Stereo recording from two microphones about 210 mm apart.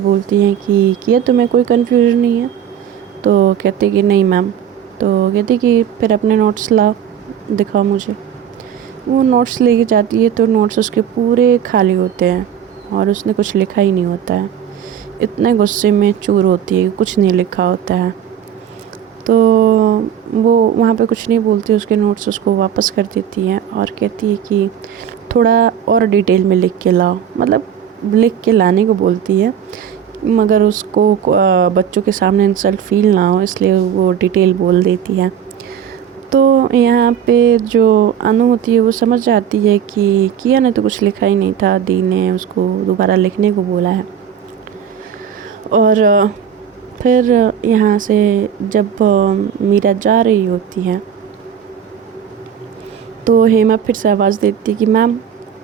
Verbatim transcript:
बोलती हैं कि क्या तुम्हें कोई कन्फ्यूजन नहीं है? तो कहती कि नहीं मैम। तो कहती कि फिर अपने नोट्स ला, दिखा मुझे। वो नोट्स लेके जाती है तो नोट्स उसके पूरे खाली होते हैं और उसने कुछ लिखा ही नहीं होता है। इतने गुस्से में चूर होती है, कुछ नहीं लिखा होता है। तो वो वहाँ पे कुछ नहीं बोलती, उसके नोट्स उसको वापस कर देती है और कहती है कि थोड़ा और डिटेल में लिख के लाओ। मतलब लिख के लाने को बोलती है, मगर उसको बच्चों के सामने इंसल्ट फील ना हो इसलिए वो डिटेल बोल देती है। तो यहाँ पे जो अनु होती है वो समझ जाती है कि किया ने तो कुछ लिखा ही नहीं था, दी ने उसको दोबारा लिखने को बोला है। और फिर यहाँ से जब मीरा जा रही होती है तो हेमा फिर से आवाज़ देती है कि मैम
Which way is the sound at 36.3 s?
55° right (ahead or behind).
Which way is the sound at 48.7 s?
40° right (ahead or behind).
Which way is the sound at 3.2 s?
45° right (ahead or behind).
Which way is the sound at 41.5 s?
50° right (ahead or behind).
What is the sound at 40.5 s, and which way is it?
Speech, 40° right (ahead or behind).